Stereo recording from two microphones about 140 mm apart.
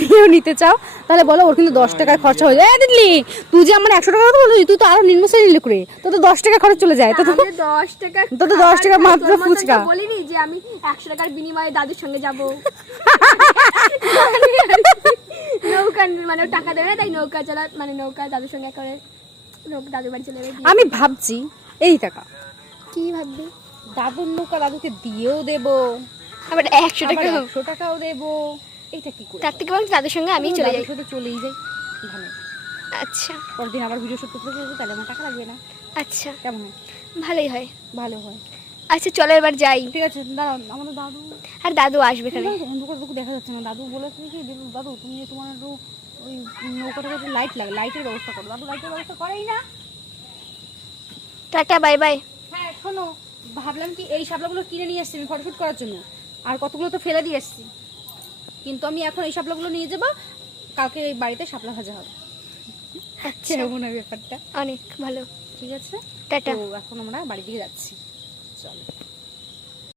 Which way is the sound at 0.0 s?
10° right (ahead or behind).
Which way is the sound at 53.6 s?
45° right (ahead or behind).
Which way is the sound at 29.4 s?
Centre (ahead or behind).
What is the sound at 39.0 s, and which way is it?
Speech, 10° right (ahead or behind).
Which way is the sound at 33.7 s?
40° right (ahead or behind).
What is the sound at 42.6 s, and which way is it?
Speech, 45° right (ahead or behind).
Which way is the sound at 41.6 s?
5° right (ahead or behind).